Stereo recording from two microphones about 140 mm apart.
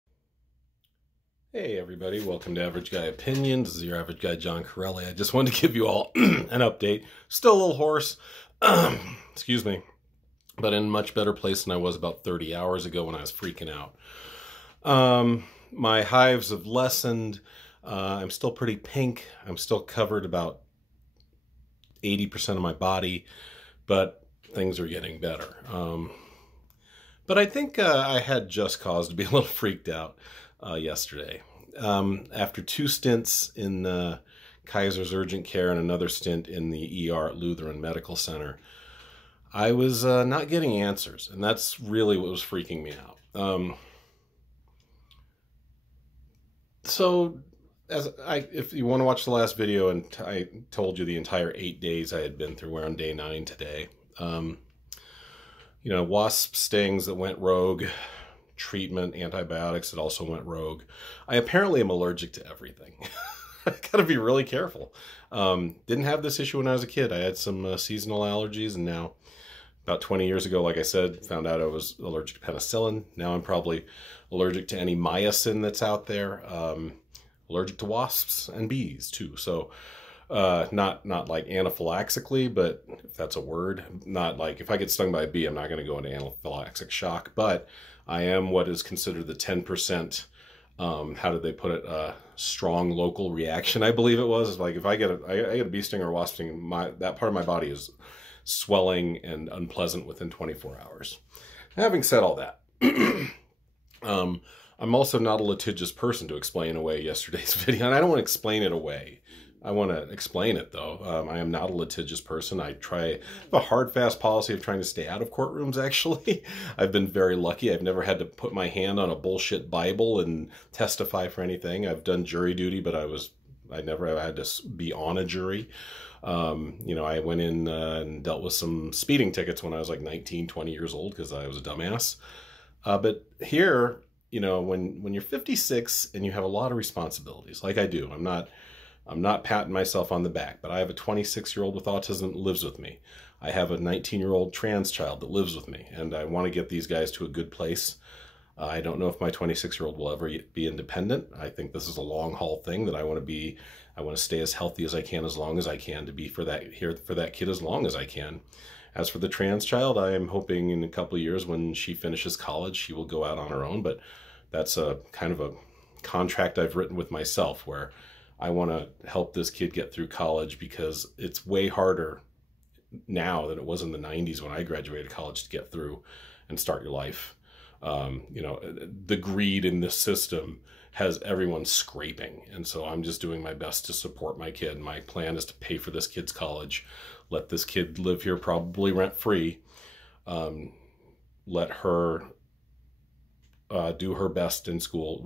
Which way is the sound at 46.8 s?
5° left (ahead or behind).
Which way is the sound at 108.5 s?
5° left (ahead or behind).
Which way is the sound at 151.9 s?
5° left (ahead or behind).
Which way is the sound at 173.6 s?
5° left (ahead or behind).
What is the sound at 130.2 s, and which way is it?
Speech, 5° left (ahead or behind).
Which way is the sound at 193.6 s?
5° left (ahead or behind).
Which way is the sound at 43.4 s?
Centre (ahead or behind).